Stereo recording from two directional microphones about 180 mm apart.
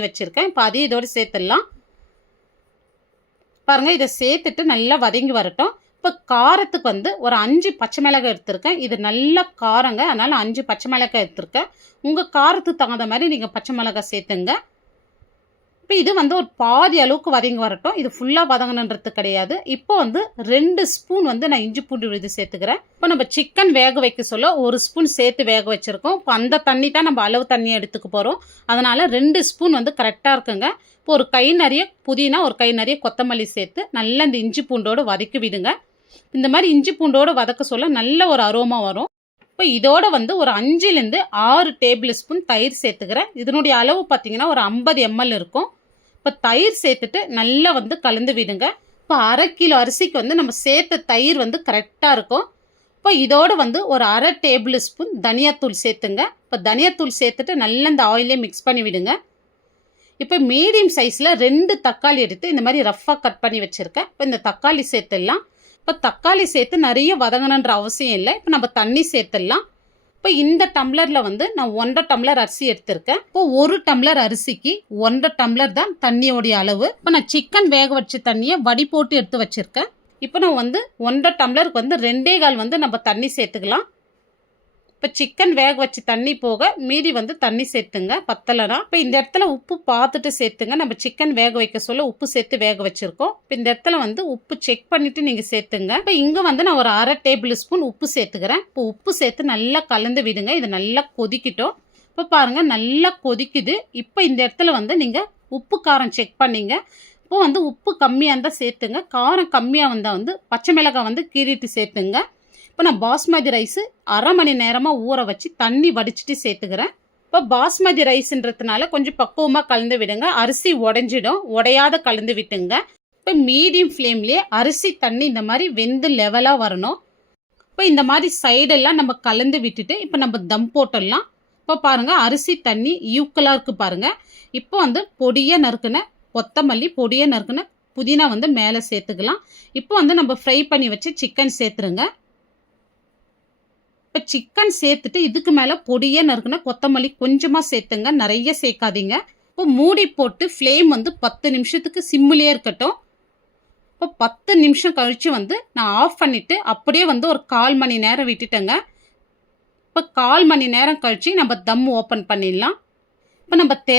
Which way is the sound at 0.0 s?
15° left (ahead or behind).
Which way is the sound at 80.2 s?
15° left (ahead or behind).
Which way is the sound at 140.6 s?
15° left (ahead or behind).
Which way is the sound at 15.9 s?
15° left (ahead or behind).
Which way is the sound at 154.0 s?
15° left (ahead or behind).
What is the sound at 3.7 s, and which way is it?
A woman's voice, 15° left (ahead or behind).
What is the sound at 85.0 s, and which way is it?
A woman's voice, 15° left (ahead or behind).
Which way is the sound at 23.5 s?
10° left (ahead or behind).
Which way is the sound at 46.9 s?
15° left (ahead or behind).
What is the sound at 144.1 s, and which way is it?
Speech, 15° left (ahead or behind).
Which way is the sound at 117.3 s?
15° left (ahead or behind).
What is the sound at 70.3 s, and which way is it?
A woman's voice, 15° left (ahead or behind).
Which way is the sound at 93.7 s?
10° left (ahead or behind).